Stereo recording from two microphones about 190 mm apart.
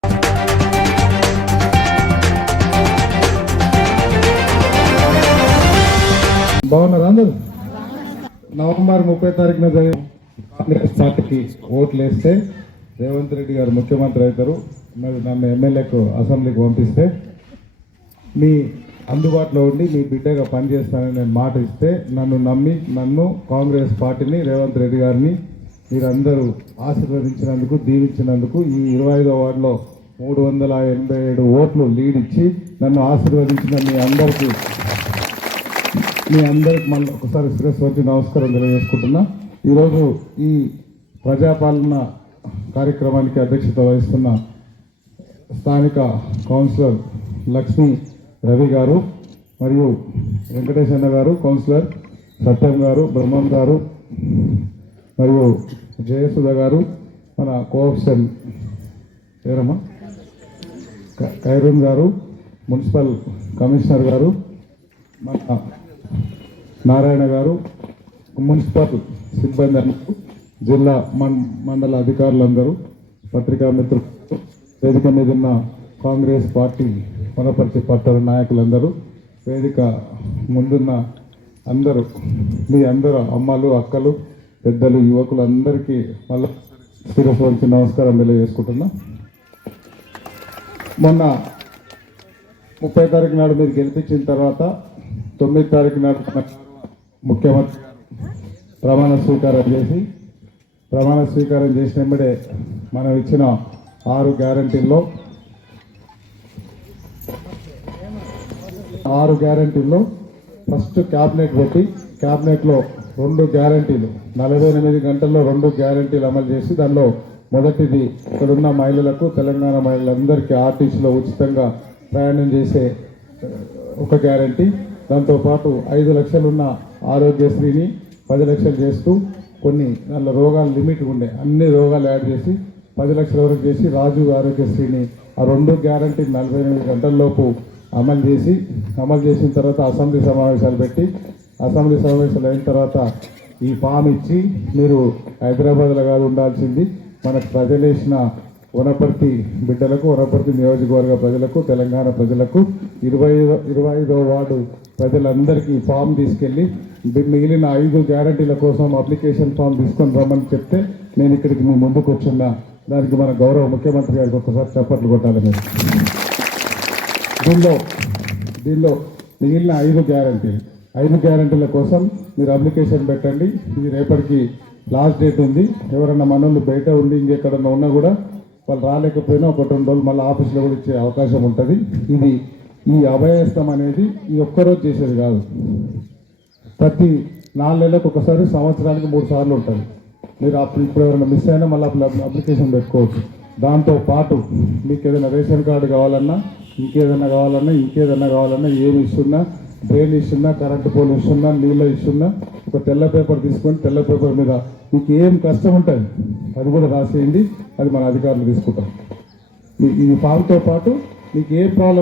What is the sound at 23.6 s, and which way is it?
A man's voice, 50° left (ahead or behind).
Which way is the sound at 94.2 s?
45° left (ahead or behind).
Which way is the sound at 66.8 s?
50° left (ahead or behind).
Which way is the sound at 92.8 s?
45° left (ahead or behind).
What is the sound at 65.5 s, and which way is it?
Speech, 40° left (ahead or behind).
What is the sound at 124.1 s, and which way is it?
A man's voice, 45° left (ahead or behind).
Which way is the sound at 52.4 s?
55° left (ahead or behind).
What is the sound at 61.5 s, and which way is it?
Speech, 45° left (ahead or behind).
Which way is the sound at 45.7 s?
45° left (ahead or behind).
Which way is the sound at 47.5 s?
50° left (ahead or behind).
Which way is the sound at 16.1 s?
45° left (ahead or behind).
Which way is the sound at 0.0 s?
Centre (ahead or behind).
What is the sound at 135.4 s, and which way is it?
A man's voice, 45° left (ahead or behind).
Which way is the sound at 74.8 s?
45° left (ahead or behind).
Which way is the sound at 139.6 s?
50° left (ahead or behind).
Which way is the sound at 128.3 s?
45° left (ahead or behind).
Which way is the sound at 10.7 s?
50° left (ahead or behind).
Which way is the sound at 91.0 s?
45° left (ahead or behind).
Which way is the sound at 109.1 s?
45° left (ahead or behind).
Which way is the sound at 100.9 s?
50° left (ahead or behind).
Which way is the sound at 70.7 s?
45° left (ahead or behind).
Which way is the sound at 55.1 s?
45° left (ahead or behind).